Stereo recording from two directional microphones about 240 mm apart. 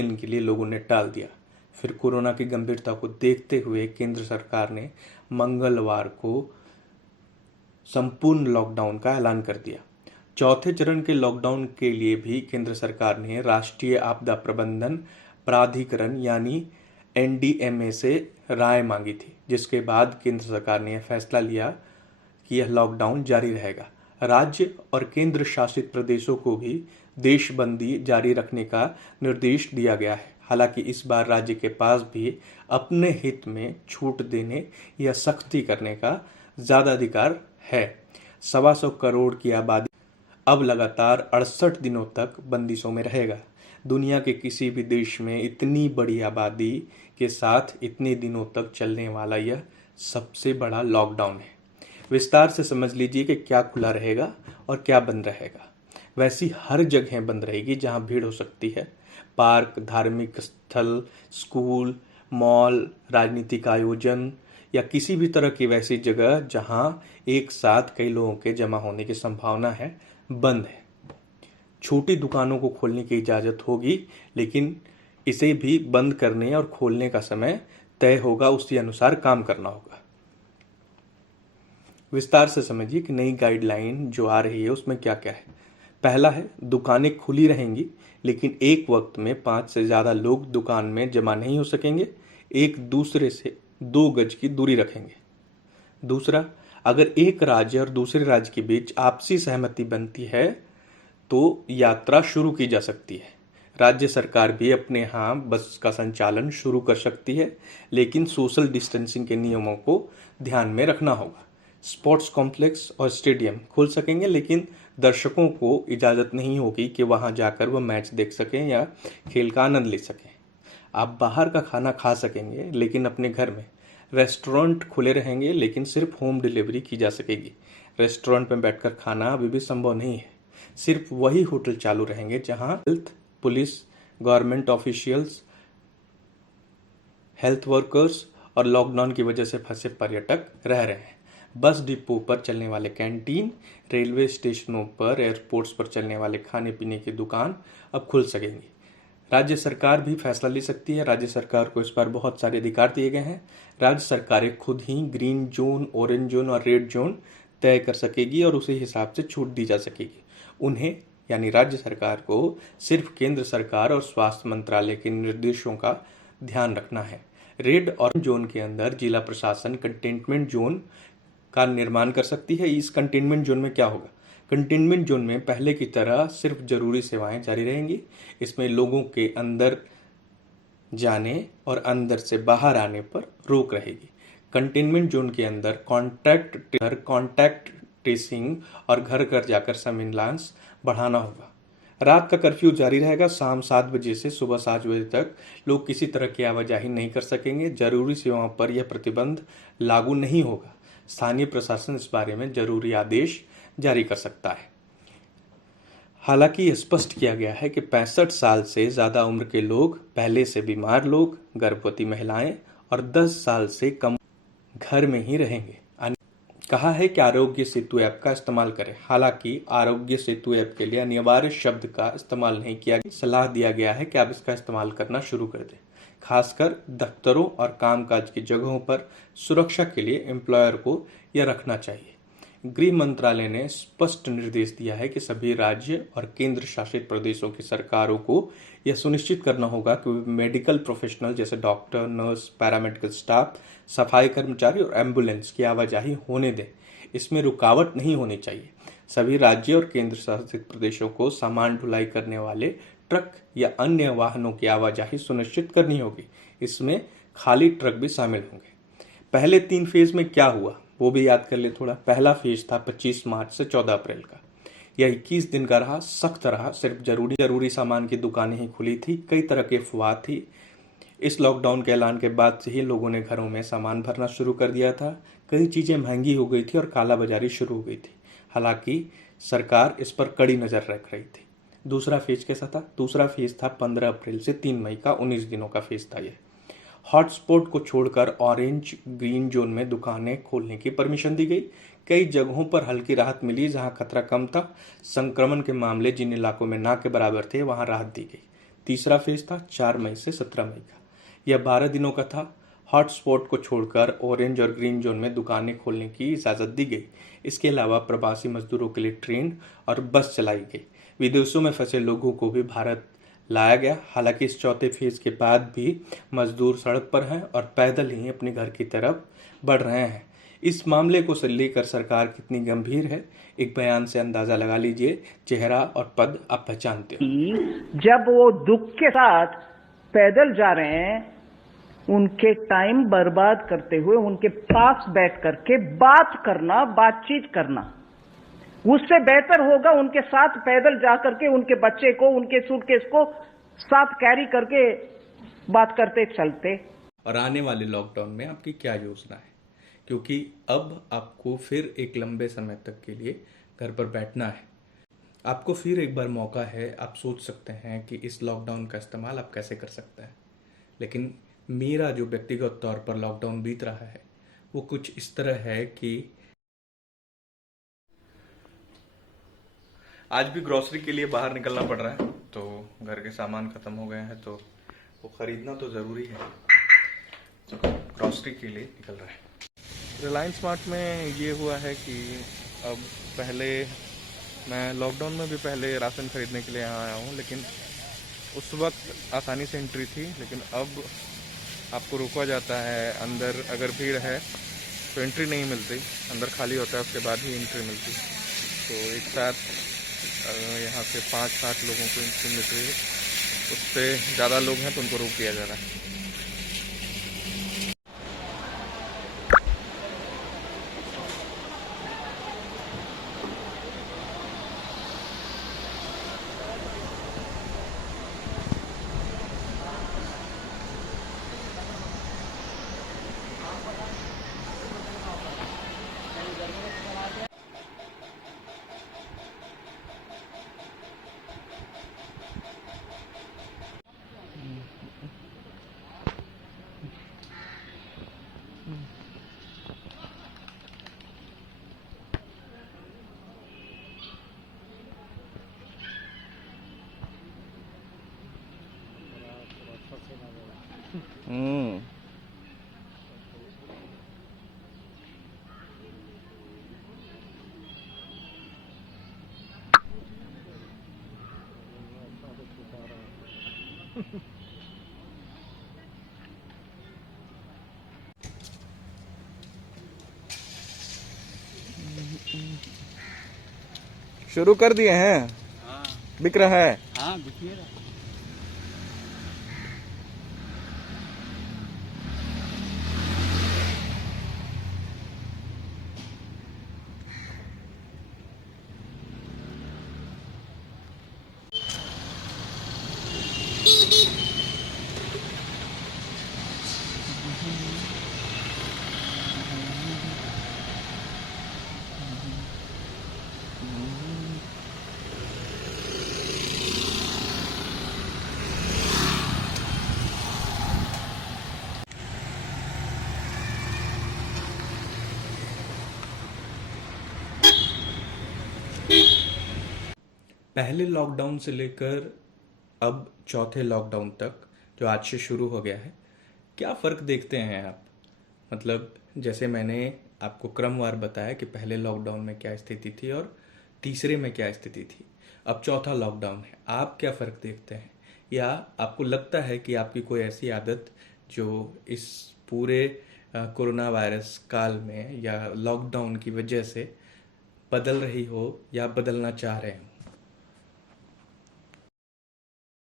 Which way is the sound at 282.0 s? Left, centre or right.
Left.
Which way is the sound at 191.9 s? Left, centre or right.
Left.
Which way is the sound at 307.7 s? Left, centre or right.
Left.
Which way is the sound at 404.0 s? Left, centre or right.
Centre.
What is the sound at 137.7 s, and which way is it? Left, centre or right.
Speech, left.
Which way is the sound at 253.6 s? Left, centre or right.
Left.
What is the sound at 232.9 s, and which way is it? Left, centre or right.
Speech, left.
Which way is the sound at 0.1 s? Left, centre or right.
Left.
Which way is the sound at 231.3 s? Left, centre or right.
Left.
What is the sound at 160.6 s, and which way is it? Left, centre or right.
Speech, left.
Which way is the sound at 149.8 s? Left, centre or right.
Left.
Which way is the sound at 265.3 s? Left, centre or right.
Centre.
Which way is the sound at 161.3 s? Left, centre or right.
Left.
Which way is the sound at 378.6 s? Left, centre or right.
Centre.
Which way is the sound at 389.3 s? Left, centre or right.
Centre.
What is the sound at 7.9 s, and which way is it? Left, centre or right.
Speech, left.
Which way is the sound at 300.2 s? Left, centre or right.
Left.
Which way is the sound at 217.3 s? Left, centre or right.
Left.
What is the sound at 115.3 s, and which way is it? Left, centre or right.
Speech, left.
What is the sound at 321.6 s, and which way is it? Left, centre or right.
Speech, left.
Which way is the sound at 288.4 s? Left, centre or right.
Left.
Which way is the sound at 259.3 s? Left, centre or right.
Left.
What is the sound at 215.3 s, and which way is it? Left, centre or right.
Speech, left.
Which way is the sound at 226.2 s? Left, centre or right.
Left.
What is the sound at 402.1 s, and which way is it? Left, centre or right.
Speech, right.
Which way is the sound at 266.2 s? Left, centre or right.
Left.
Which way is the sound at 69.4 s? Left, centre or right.
Left.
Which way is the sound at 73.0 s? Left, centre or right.
Left.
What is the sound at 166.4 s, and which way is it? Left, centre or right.
Speech, left.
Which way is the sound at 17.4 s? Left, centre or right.
Left.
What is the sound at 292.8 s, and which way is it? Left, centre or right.
Speech, left.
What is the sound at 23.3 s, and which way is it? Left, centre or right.
Speech, left.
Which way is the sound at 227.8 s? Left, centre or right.
Left.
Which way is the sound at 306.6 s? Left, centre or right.
Centre.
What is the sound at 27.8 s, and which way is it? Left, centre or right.
Speech, left.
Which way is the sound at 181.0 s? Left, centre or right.
Left.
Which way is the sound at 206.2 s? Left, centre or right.
Left.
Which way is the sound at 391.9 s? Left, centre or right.
Centre.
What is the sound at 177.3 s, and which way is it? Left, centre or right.
Speech, left.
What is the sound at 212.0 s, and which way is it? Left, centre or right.
Speech, left.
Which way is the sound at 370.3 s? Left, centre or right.
Centre.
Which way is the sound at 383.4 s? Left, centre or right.
Centre.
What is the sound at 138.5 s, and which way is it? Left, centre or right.
Speech, left.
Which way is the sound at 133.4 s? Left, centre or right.
Left.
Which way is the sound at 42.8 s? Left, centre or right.
Left.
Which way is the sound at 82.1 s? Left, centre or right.
Left.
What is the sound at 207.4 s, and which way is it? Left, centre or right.
Speech, left.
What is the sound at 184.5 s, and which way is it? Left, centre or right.
Speech, left.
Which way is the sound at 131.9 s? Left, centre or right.
Left.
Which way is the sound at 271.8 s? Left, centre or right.
Left.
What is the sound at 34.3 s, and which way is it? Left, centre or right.
Speech, left.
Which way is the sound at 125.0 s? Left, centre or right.
Left.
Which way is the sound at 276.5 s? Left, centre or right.
Left.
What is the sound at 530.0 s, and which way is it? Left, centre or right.
Speech, left.